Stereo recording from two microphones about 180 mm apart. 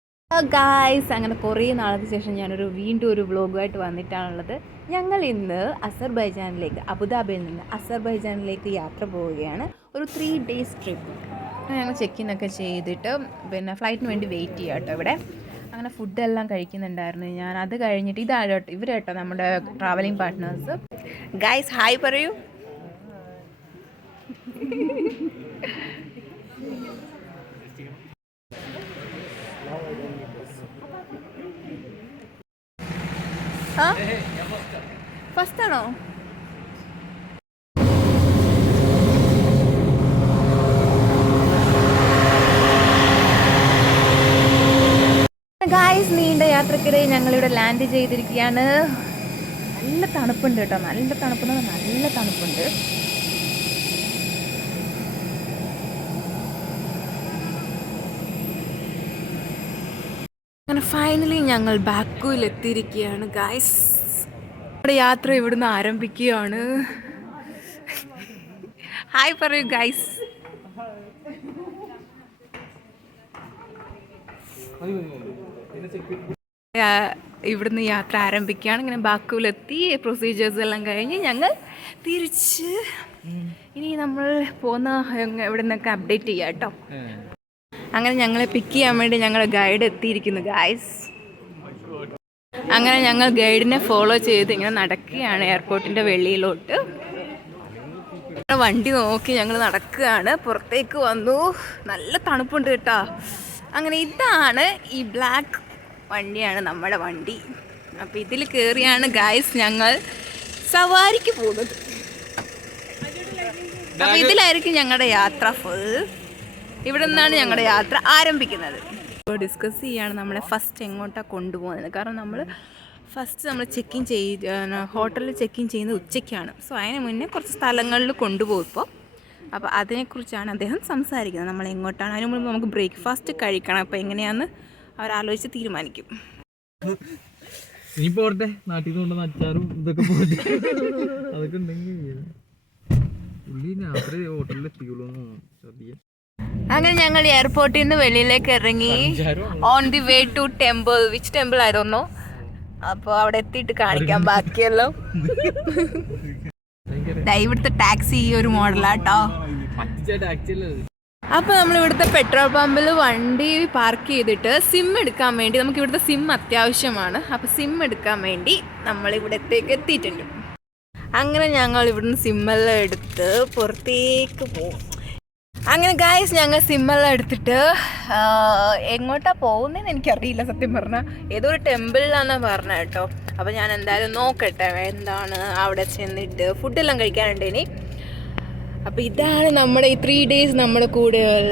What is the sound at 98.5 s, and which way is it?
Speech, centre (ahead or behind).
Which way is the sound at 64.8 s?
Centre (ahead or behind).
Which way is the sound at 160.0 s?
75° right (ahead or behind).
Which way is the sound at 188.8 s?
30° right (ahead or behind).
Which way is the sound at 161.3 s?
15° left (ahead or behind).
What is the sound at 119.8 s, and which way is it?
A woman's voice, 5° left (ahead or behind).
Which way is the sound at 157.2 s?
5° left (ahead or behind).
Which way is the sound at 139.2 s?
45° left (ahead or behind).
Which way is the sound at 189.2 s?
45° right (ahead or behind).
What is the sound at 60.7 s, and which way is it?
Speech, 5° left (ahead or behind).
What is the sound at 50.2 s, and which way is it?
Speech, 5° right (ahead or behind).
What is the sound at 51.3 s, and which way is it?
Vehicle, 90° right.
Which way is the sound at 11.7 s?
5° right (ahead or behind).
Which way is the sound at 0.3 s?
15° right (ahead or behind).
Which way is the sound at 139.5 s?
40° left (ahead or behind).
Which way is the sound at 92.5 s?
5° right (ahead or behind).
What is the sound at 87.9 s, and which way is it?
Speech, centre (ahead or behind).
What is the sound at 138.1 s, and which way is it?
Speech, 20° left (ahead or behind).